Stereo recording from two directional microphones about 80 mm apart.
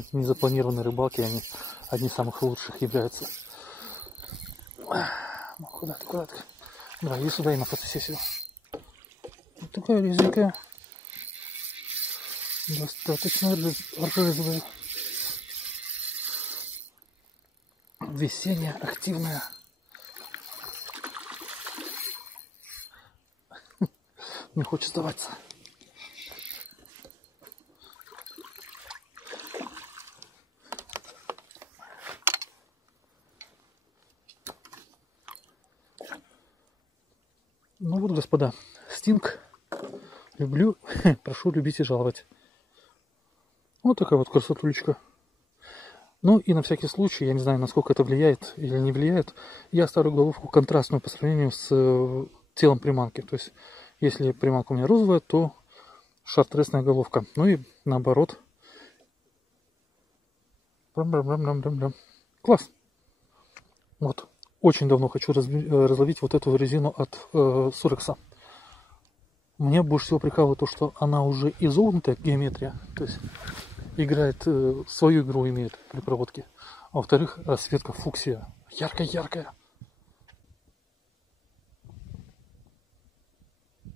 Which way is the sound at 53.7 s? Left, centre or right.
Centre.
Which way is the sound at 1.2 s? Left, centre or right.
Right.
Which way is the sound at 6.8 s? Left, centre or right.
Right.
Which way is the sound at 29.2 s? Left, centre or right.
Right.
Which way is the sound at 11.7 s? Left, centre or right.
Right.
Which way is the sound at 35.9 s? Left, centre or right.
Right.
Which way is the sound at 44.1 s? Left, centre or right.
Left.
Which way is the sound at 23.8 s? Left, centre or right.
Centre.